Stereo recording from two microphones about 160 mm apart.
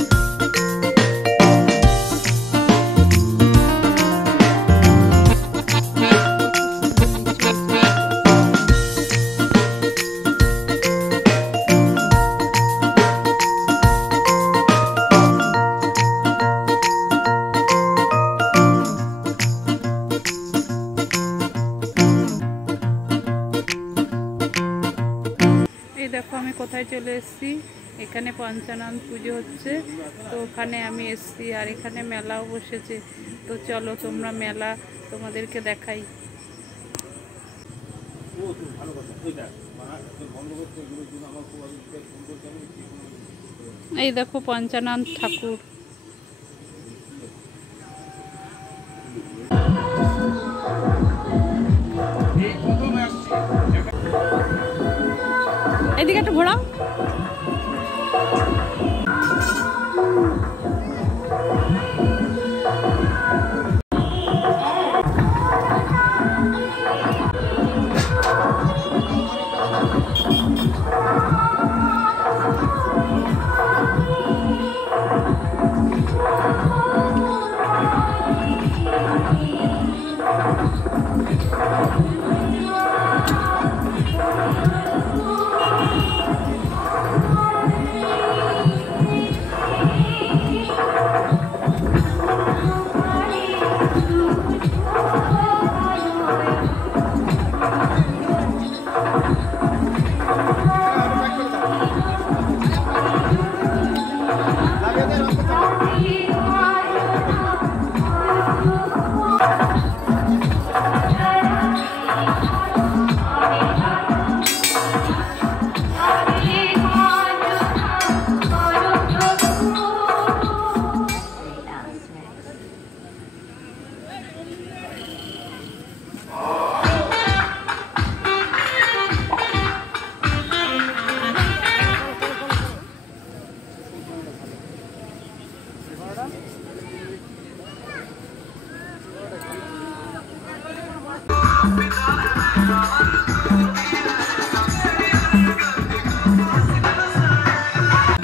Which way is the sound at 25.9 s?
20° right (ahead or behind).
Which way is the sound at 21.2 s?
Centre (ahead or behind).